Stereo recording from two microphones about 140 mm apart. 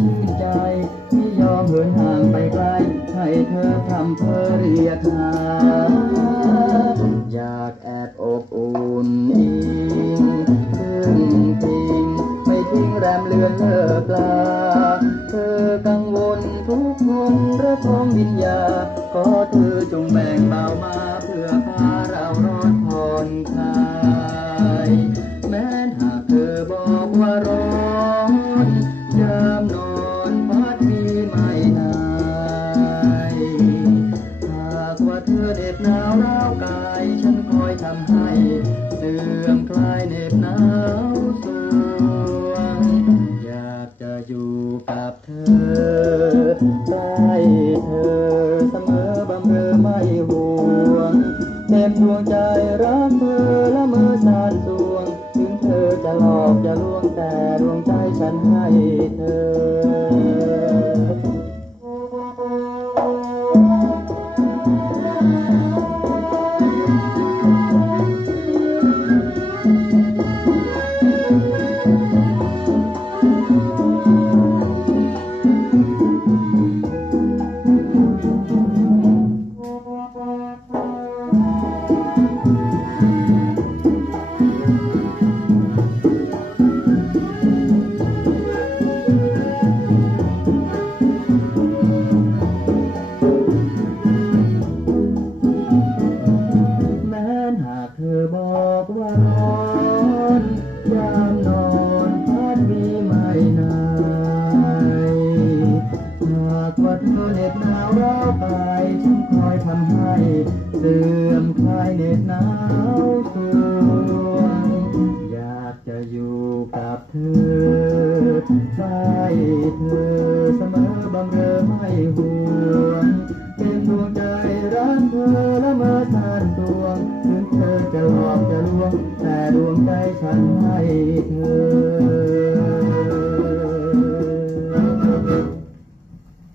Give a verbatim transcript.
ใจที่ยอมเหินห่างไปไกลให้เธอทำเพื่อเรียกหาอยากแอบอบอุ่นอิงซึ่งทิ้งไม่ทิ้งแรมเลือนเลิกลาเธอกังวลทุกคนระทมวิญญาขอเธอจงแบ่งเบามาเพื่อพาเรารอดผ่อนคลายแม้หากเธอบอกว่าร้อนยามนอนพัดมีไม่นายหากว่าเธอเด็บหนาวร้าวกายฉันคอยทำให้เสื่อมคลายเหน็บหนาวสวงอยากจะอยู่กับเธอใกล้เธอเสมอบำเรอไม่ห่วงเต็มดวงใจรักเธอละเมอสานสวงถึงเธอจะหลอกจะลวงแต่ดวงใจฉันให้เธอบอกว่าร้อนยามนอนพัดมีไม่นายหากว่าเธอเหน็บหนาวร้าวกายฉันคอยทำให้เสื่อมคลายเหน็บหนาวสวงอยากจะอยู่กับเธอใกล้เธอเสมอบำเรอไม่ห่วงเป็นดวงใจรักเธอละเมอสานสวงถึงเธอจะหลอกจะลวงแต่ดวงใจฉันให้เธอ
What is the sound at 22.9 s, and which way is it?
Music, 10° left (ahead or behind).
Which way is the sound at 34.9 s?
15° left (ahead or behind).